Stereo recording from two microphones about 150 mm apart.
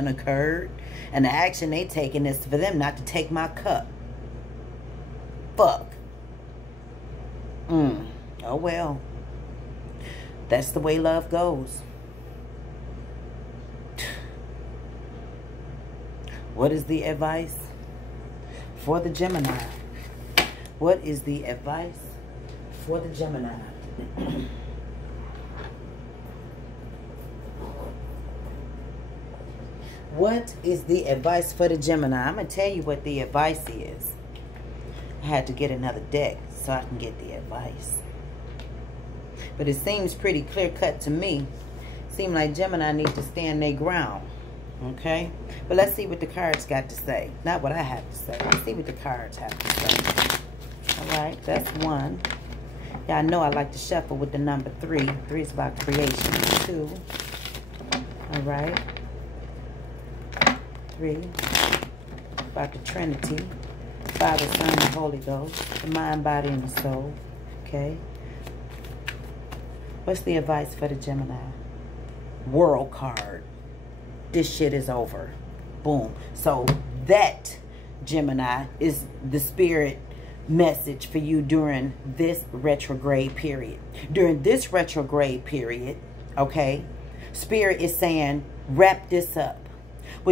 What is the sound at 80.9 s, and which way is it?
Speech, centre (ahead or behind).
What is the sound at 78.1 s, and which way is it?
Speech, 5° left (ahead or behind).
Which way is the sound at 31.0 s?
20° left (ahead or behind).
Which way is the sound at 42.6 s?
30° left (ahead or behind).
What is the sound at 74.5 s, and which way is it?
Speech, 10° left (ahead or behind).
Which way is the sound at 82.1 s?
10° left (ahead or behind).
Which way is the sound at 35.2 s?
15° left (ahead or behind).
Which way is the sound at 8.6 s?
20° left (ahead or behind).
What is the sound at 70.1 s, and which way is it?
Speech, centre (ahead or behind).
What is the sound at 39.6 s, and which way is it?
Speech, 25° left (ahead or behind).